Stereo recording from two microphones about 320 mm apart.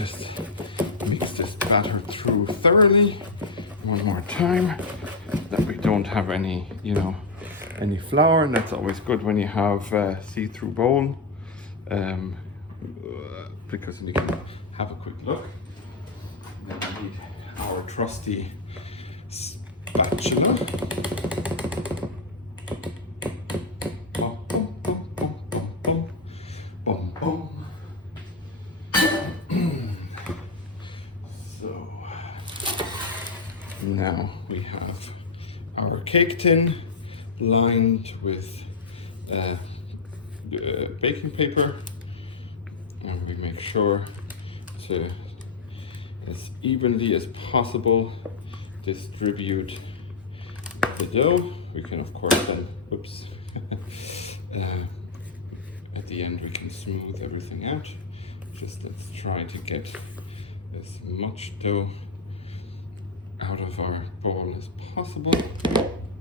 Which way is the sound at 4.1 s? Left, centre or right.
Centre.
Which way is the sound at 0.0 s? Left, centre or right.
Centre.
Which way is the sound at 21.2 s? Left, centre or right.
Centre.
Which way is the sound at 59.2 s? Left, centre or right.
Centre.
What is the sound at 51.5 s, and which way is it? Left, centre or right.
Speech, centre.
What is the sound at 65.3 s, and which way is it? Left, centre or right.
Speech, centre.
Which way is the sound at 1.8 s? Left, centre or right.
Centre.